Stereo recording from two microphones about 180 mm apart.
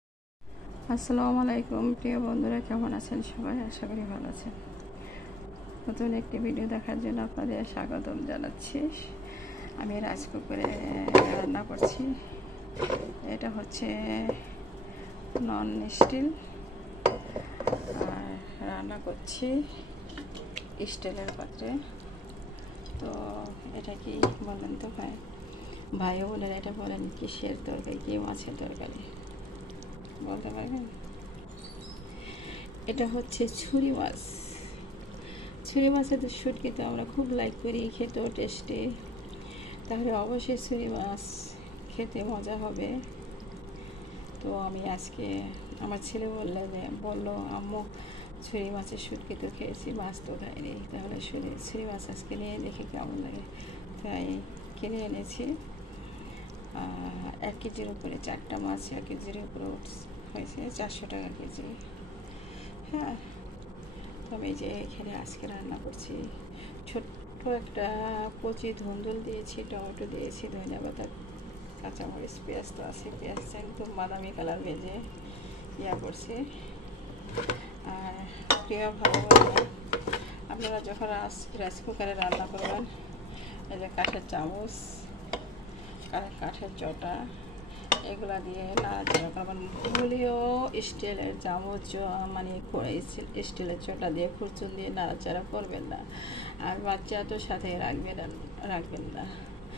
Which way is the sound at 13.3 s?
15° left (ahead or behind).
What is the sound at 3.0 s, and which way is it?
Speech, 20° left (ahead or behind).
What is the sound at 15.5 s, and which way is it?
Speech, 15° left (ahead or behind).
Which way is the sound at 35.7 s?
30° left (ahead or behind).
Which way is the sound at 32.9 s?
35° left (ahead or behind).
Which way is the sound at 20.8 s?
20° left (ahead or behind).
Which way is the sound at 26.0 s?
30° left (ahead or behind).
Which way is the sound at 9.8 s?
15° left (ahead or behind).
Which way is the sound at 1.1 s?
10° left (ahead or behind).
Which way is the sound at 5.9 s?
10° left (ahead or behind).